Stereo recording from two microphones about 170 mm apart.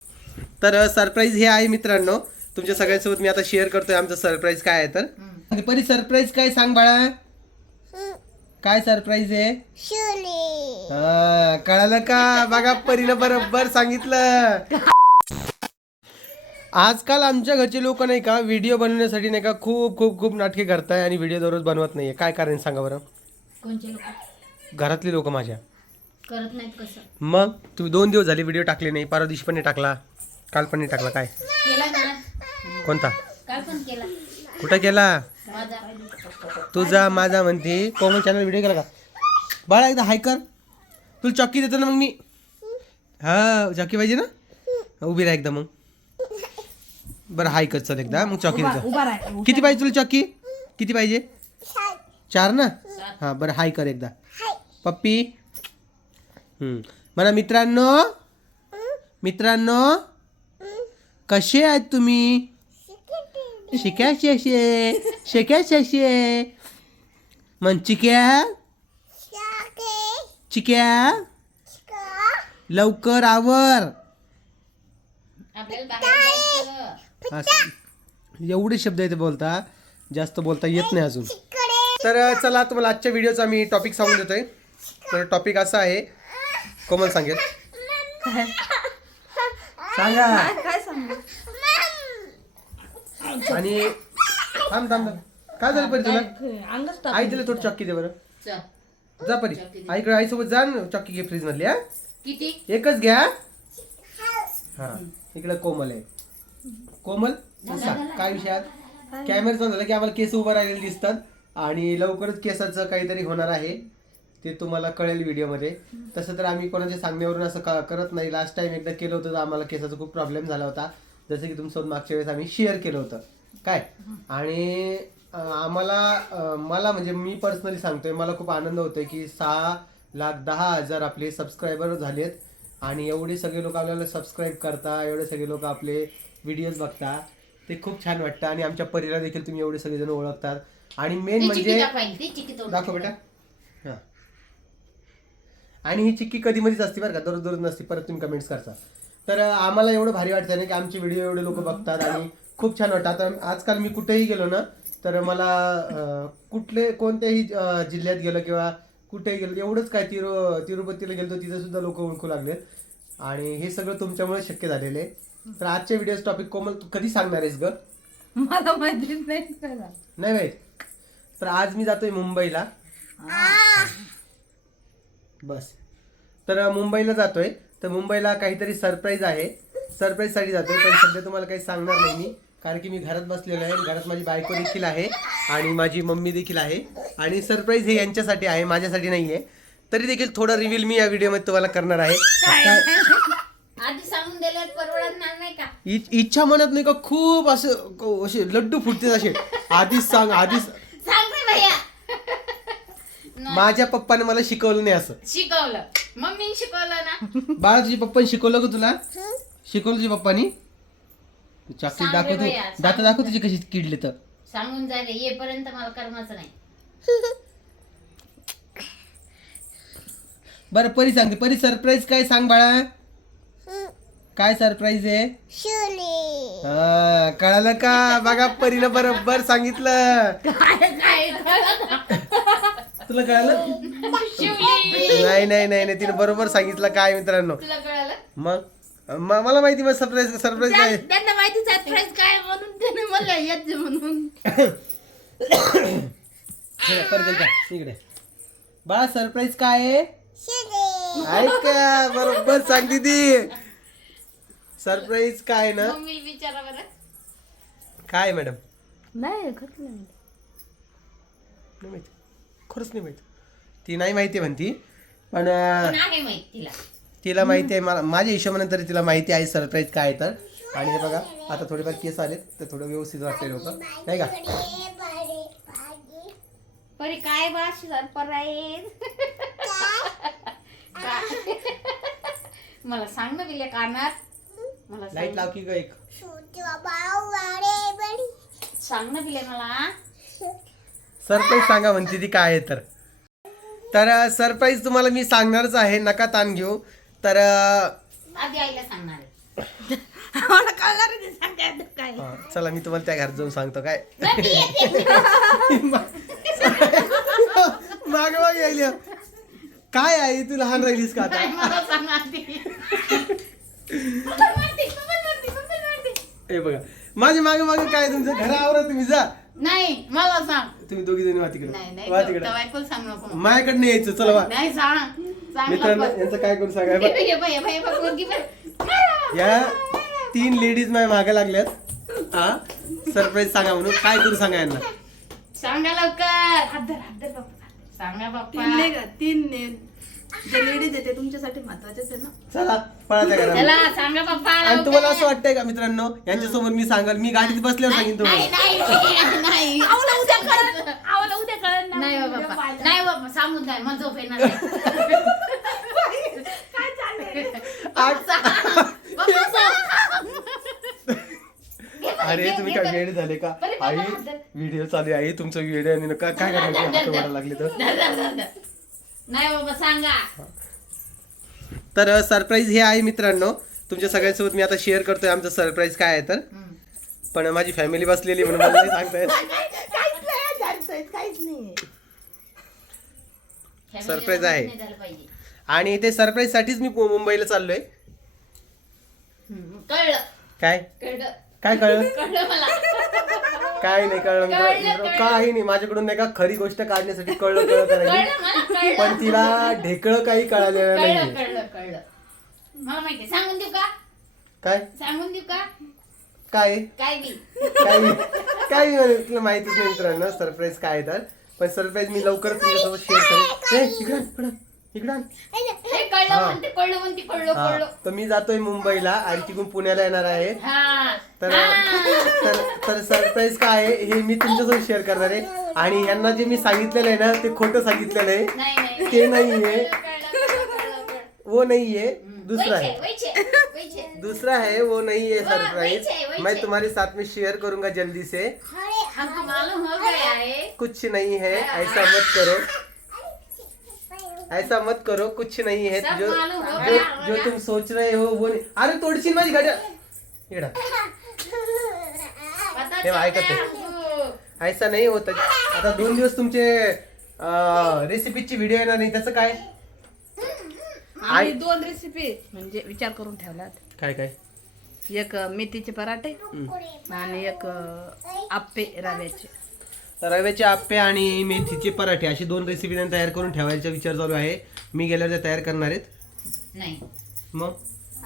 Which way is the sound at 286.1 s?
10° left (ahead or behind).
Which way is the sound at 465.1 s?
5° right (ahead or behind).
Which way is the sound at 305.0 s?
65° left (ahead or behind).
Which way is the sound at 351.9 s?
20° right (ahead or behind).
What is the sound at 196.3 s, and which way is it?
Speech, 25° left (ahead or behind).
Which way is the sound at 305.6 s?
40° left (ahead or behind).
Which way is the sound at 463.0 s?
5° right (ahead or behind).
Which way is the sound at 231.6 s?
50° left (ahead or behind).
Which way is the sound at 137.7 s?
50° right (ahead or behind).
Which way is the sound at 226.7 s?
35° left (ahead or behind).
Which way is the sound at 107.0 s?
30° right (ahead or behind).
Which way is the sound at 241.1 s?
75° left (ahead or behind).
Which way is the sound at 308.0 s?
10° left (ahead or behind).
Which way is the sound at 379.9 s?
10° left (ahead or behind).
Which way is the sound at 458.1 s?
15° left (ahead or behind).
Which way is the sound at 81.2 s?
15° right (ahead or behind).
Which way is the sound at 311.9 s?
10° right (ahead or behind).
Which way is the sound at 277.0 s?
35° right (ahead or behind).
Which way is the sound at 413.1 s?
10° left (ahead or behind).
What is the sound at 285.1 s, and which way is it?
Speech, 55° right (ahead or behind).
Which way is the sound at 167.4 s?
30° right (ahead or behind).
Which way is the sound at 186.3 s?
45° left (ahead or behind).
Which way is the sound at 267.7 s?
20° right (ahead or behind).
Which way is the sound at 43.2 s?
5° left (ahead or behind).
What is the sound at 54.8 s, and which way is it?
Speech, centre (ahead or behind).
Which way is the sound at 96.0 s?
30° left (ahead or behind).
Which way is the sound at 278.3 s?
10° right (ahead or behind).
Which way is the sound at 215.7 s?
15° right (ahead or behind).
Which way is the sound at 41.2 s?
5° left (ahead or behind).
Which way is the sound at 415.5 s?
40° left (ahead or behind).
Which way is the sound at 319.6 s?
25° right (ahead or behind).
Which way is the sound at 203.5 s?
15° left (ahead or behind).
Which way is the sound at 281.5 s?
25° left (ahead or behind).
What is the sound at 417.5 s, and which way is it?
A woman's voice, 15° right (ahead or behind).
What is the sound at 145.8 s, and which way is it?
Speech, 20° right (ahead or behind).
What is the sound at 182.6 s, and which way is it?
Speech, 30° right (ahead or behind).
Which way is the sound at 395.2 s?
10° right (ahead or behind).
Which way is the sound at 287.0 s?
5° left (ahead or behind).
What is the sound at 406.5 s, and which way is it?
A woman's voice, 20° right (ahead or behind).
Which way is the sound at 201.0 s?
20° right (ahead or behind).